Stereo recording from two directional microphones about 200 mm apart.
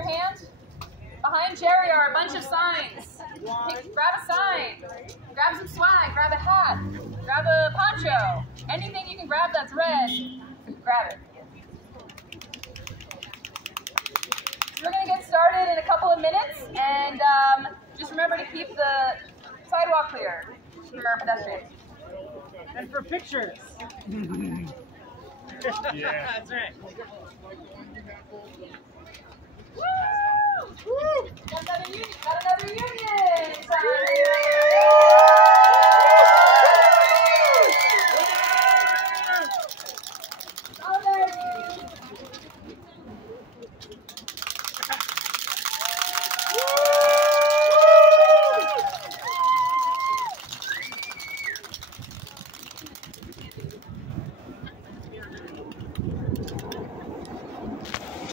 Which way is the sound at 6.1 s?
40° right (ahead or behind).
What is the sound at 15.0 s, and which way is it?
A woman's voice, 15° right (ahead or behind).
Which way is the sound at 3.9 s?
50° right (ahead or behind).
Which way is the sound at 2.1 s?
65° right (ahead or behind).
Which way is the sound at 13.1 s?
35° right (ahead or behind).